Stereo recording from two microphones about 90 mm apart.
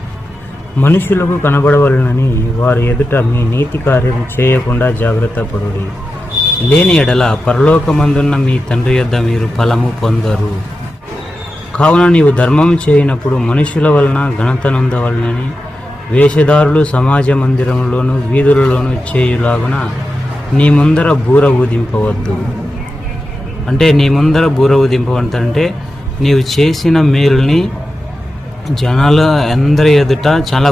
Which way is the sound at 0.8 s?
25° left (ahead or behind).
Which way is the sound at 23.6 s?
5° left (ahead or behind).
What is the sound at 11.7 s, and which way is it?
A man's voice, 10° left (ahead or behind).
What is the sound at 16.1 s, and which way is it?
A man's voice, 15° left (ahead or behind).